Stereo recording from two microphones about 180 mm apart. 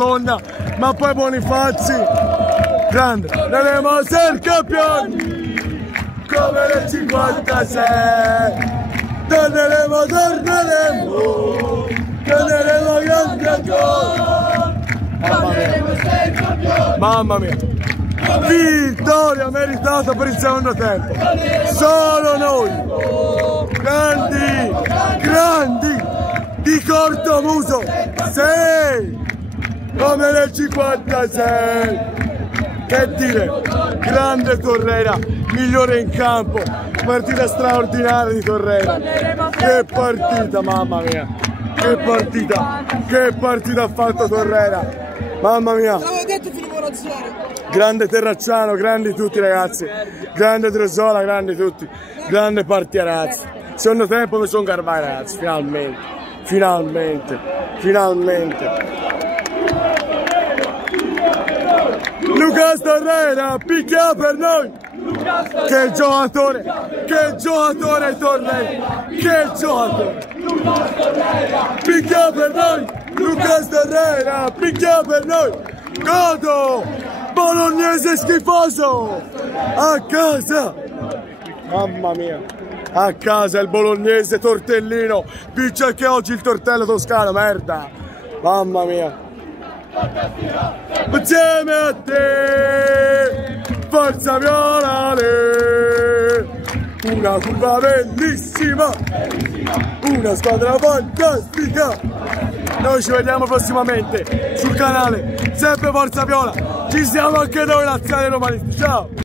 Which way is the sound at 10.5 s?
20° right (ahead or behind).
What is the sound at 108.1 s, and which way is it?
Music, 5° right (ahead or behind).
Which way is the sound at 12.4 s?
15° right (ahead or behind).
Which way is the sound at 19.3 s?
5° right (ahead or behind).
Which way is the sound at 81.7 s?
25° right (ahead or behind).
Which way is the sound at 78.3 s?
30° right (ahead or behind).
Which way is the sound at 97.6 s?
10° right (ahead or behind).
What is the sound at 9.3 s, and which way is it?
Music, 15° right (ahead or behind).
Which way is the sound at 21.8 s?
10° right (ahead or behind).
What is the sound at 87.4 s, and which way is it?
Music, 15° right (ahead or behind).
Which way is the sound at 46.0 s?
55° right (ahead or behind).